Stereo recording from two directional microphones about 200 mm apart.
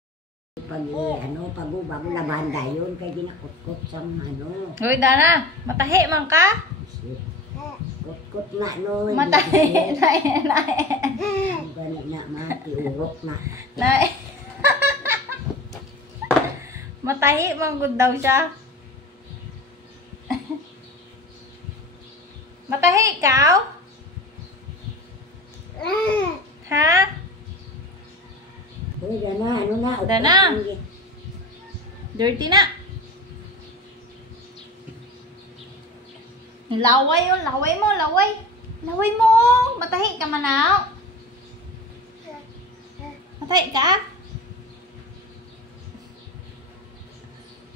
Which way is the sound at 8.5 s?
20° right (ahead or behind).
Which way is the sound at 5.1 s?
15° right (ahead or behind).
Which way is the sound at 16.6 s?
15° right (ahead or behind).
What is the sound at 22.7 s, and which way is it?
A woman's voice, 15° right (ahead or behind).